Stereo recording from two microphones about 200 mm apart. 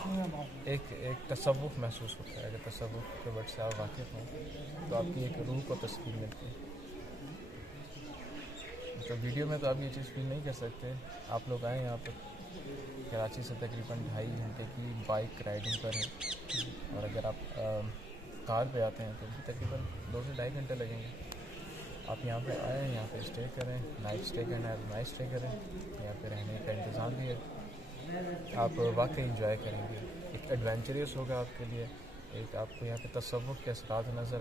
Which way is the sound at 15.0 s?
20° right (ahead or behind).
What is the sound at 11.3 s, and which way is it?
A man's voice, 15° right (ahead or behind).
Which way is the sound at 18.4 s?
15° right (ahead or behind).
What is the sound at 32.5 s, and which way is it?
Speech, 15° right (ahead or behind).